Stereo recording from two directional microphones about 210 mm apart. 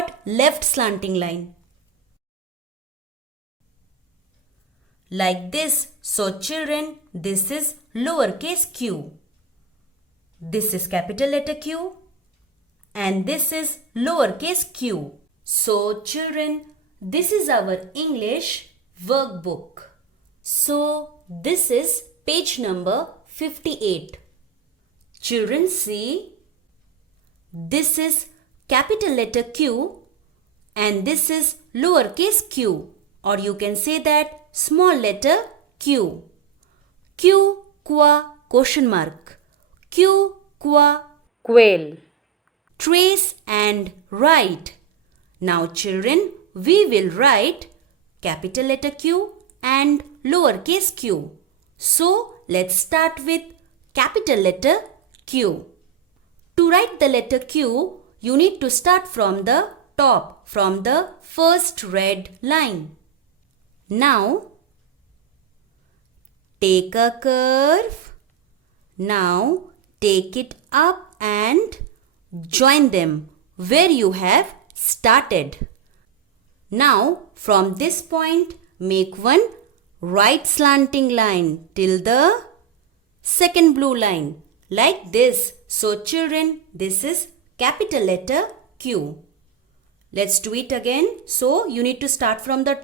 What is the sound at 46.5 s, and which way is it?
A woman's voice, 50° right (ahead or behind).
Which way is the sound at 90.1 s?
40° right (ahead or behind).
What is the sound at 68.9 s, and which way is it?
Speech, 40° right (ahead or behind).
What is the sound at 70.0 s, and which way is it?
A woman's voice, 40° right (ahead or behind).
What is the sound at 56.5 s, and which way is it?
A woman's voice, 50° right (ahead or behind).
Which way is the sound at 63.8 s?
45° right (ahead or behind).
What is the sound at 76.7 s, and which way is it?
A woman's voice, 45° right (ahead or behind).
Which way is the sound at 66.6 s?
40° right (ahead or behind).